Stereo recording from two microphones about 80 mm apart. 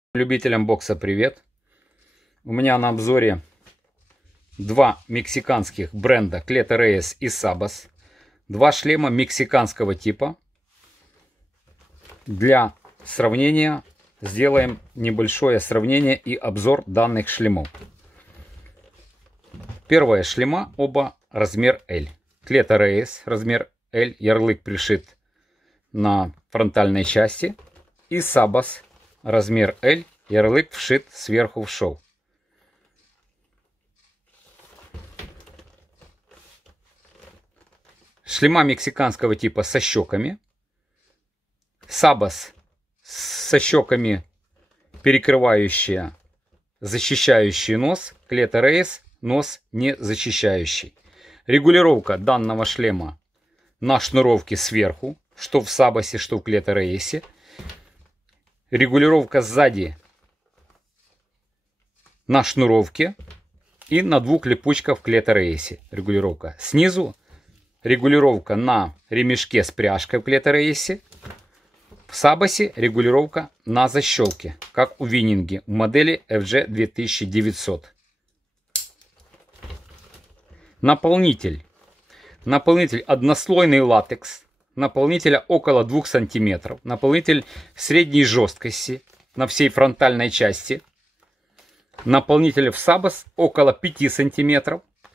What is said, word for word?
Любителям бокса привет! У меня на обзоре два мексиканских бренда Cleto Reyes и Sabas. Два шлема мексиканского типа. Для сравнения сделаем небольшое сравнение и обзор данных шлемов. Первые шлема оба размер L. Cleto Reyes размер L, ярлык пришит на фронтальной части. И Sabas размер L, ярлык вшит сверху в шов. Шлема мексиканского типа со щеками. Sabas со щеками, перекрывающие, защищающие нос. Cleto Reyes нос не защищающий. Регулировка данного шлема на шнуровке сверху, что в Sabas, что в Cleto Reyes. Регулировка сзади на шнуровке и на двух липучках в Cleto Reyes. Регулировка снизу. Регулировка на ремешке с пряжкой в Cleto Reyes. В Sabas регулировка на защелке, как у Winning в модели эф джи две тысячи девятьсот. Наполнитель. Наполнитель однослойный латекс. Наполнителя около двух сантиметров. Наполнитель средней жесткости на всей фронтальной части. Наполнитель в Sabas около пяти сантиметров.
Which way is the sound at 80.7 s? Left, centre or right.
Centre.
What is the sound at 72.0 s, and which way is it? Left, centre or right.
Speech, centre.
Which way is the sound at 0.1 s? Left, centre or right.
Centre.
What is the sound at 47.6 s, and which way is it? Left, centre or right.
Speech, centre.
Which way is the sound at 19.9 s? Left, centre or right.
Centre.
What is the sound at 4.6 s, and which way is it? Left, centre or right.
Speech, centre.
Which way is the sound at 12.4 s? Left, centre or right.
Left.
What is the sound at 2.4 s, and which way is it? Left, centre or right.
Speech, left.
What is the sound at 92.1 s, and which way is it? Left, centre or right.
Speech, centre.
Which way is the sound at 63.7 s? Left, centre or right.
Centre.